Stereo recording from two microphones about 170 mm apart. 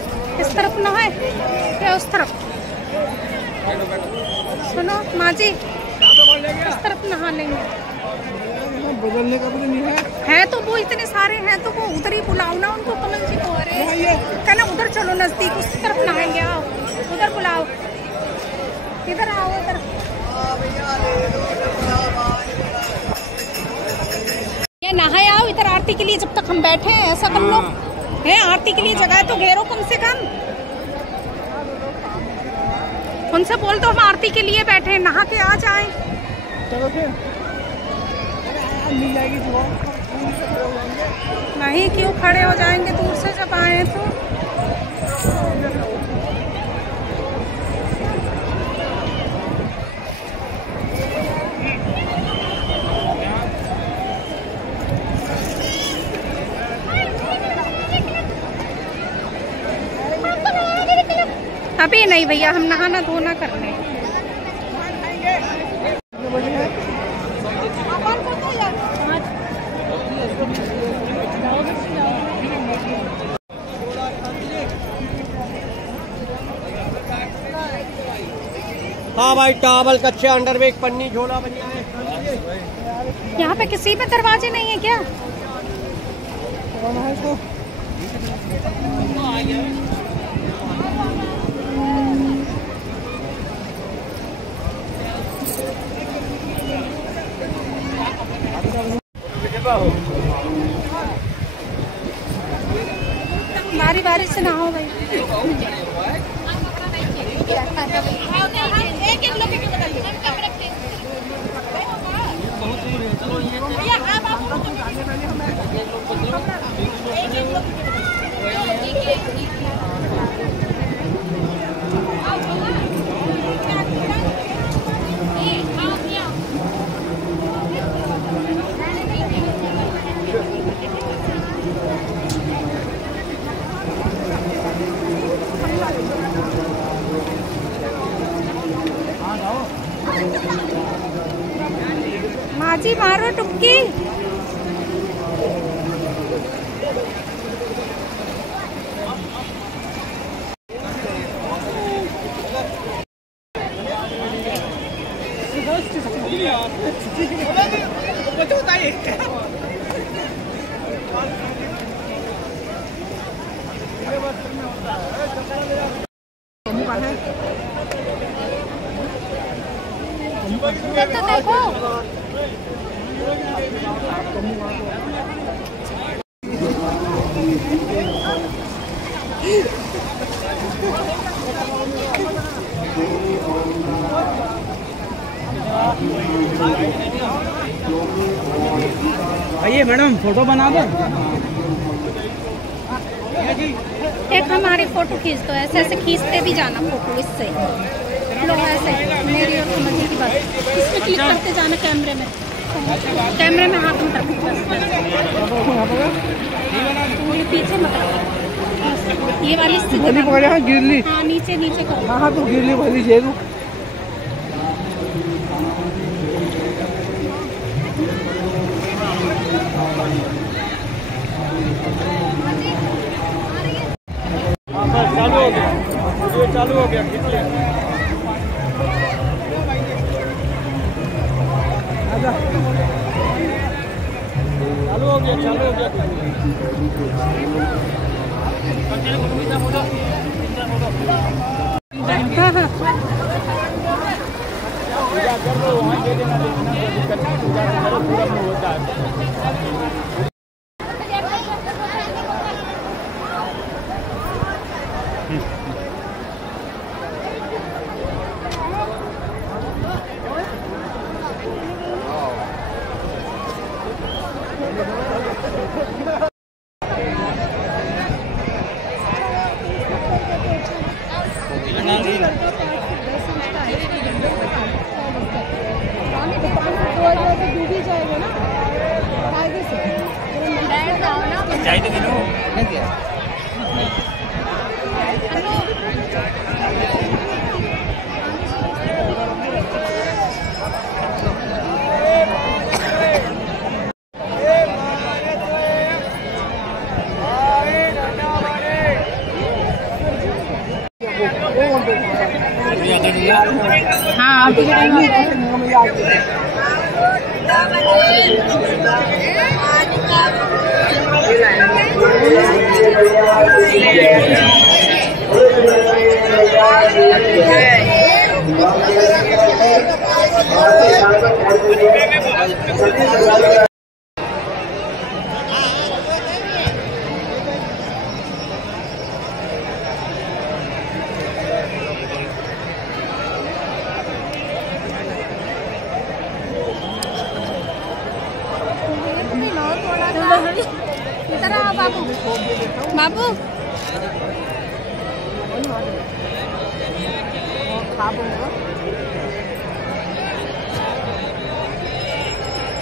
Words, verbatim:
इस तरफ ना है या उस तरफ? सुनो माँ जी, इस तरफ नहा लेंगे। बदलने का भी नहीं है। है तो वो इतने सारे हैं तो वो उधर ही बुलाओ ना उनको, कमल जी को। अरे कहना उधर चलो नजदीक, उस तरफ नहाएंगे। आओ उधर बुलाओ, इधर आओ इधर। ये नहाए आओ इधर आरती के लिए, जब तक हम बैठे हैं ऐसा कर लो। है आरती के लिए जगह तो घेरो कम से कम। उनसे बोल दो हम आरती के लिए बैठे हैं, नहा के आ जाए। चलो फिर मिल जाएगी दुआ। नहीं क्यों खड़े हो जाएंगे दूर से जब आए तो। अभी नहीं भैया, हम नहाना धोना करने। हाँ भाई, टॉवल, कच्चे अंडरवेयर, पन्नी, झोला बनिया है। यहाँ पे किसी पे दरवाजे नहीं है क्या? बारी बारी से नहाओ भाई। माँ जी मारो टुक्की। तो देखो आइए मैडम, फोटो बना दो। एक हमारी फोटो खींच दो, ऐसे ऐसे खींचते भी जाना फोटो इससे। लो ऐसे मेरी और समझने की बात, इसमें क्लिक करते जाना कैमरे में, कैमरे में हाथ में रखो बस। ये पीछे मत रखो, ये वाली सीधी पकड़े। हाँ गिरली, हाँ नीचे नीचे करो। हाँ हाँ तो गिरली वाली जे दो। चालू हो गया, ये चालू हो गया, खींचिए। चालू हो गया, चालू हो गया। हाँ हाँ पूजा कर लो, वहाँ दे देना, देखना कोई दिक्कत नहीं, पूजा करो पूरा में होता है। चाहिए तो नहीं क्या हाँ बाबू बाबू बाबू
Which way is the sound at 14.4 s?
15° left (ahead or behind).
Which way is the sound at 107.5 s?
20° left (ahead or behind).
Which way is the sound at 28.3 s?
40° left (ahead or behind).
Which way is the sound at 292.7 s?
15° right (ahead or behind).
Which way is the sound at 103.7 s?
20° left (ahead or behind).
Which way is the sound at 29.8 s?
20° left (ahead or behind).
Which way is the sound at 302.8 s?
70° left (ahead or behind).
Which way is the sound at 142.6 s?
15° left (ahead or behind).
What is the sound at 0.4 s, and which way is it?
Speech, 5° left (ahead or behind).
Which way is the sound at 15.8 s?
Centre (ahead or behind).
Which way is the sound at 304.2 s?
10° left (ahead or behind).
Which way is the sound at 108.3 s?
40° left (ahead or behind).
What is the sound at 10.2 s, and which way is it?
Speech, 5° left (ahead or behind).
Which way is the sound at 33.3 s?
Centre (ahead or behind).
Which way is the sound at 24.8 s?
35° left (ahead or behind).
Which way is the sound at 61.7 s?
5° left (ahead or behind).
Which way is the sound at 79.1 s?
40° right (ahead or behind).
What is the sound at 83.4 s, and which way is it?
Speech, 10° left (ahead or behind).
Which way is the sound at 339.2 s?
20° right (ahead or behind).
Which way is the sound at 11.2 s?
15° left (ahead or behind).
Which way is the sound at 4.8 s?
15° left (ahead or behind).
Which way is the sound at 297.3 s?
20° left (ahead or behind).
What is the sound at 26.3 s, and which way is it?
Speech, 30° left (ahead or behind).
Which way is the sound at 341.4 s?
15° left (ahead or behind).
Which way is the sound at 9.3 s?
40° left (ahead or behind).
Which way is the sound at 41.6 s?
10° left (ahead or behind).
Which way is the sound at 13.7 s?
40° left (ahead or behind).